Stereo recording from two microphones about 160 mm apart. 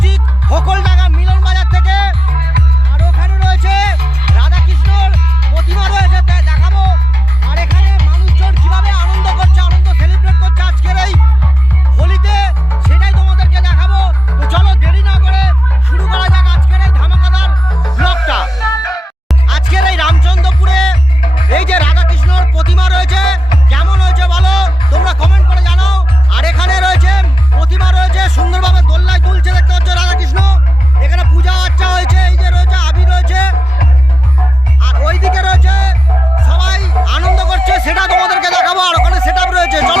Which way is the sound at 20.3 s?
Centre (ahead or behind).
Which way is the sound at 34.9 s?
10° left (ahead or behind).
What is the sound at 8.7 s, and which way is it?
Music, 10° left (ahead or behind).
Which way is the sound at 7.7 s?
65° right (ahead or behind).